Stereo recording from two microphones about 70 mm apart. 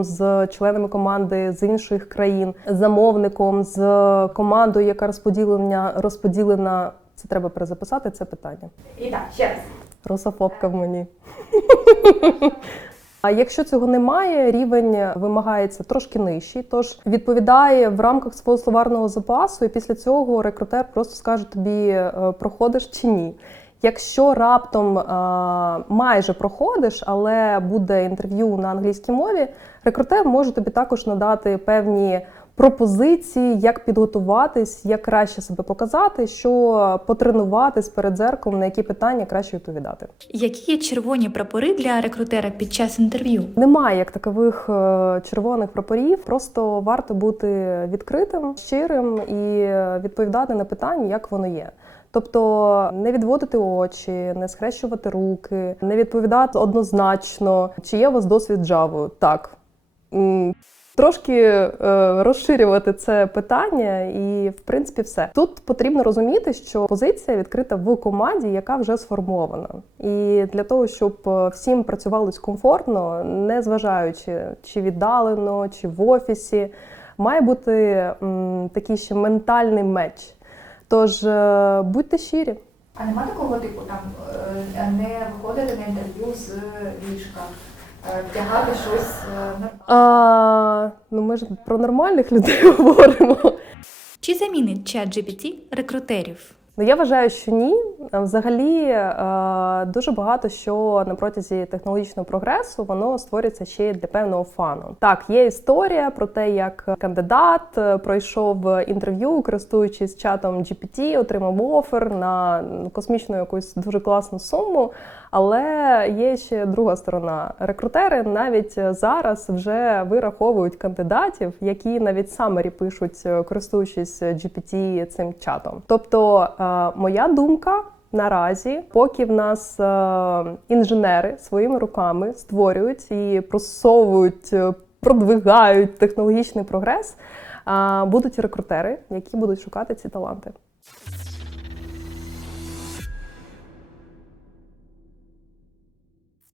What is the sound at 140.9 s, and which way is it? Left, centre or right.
Music, centre.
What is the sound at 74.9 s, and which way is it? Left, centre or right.
Speech, left.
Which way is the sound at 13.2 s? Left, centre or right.
Left.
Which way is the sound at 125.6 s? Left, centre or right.
Left.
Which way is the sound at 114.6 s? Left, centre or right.
Left.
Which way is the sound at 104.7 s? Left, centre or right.
Left.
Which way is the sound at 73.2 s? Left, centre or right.
Left.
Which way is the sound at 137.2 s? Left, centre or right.
Left.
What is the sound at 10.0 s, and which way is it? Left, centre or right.
Speech, left.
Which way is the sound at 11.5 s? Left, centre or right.
Left.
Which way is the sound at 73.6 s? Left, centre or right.
Left.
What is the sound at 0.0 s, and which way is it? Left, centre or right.
Speech, left.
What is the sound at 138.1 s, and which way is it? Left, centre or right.
Speech, left.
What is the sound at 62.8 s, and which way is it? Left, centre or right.
Speech, left.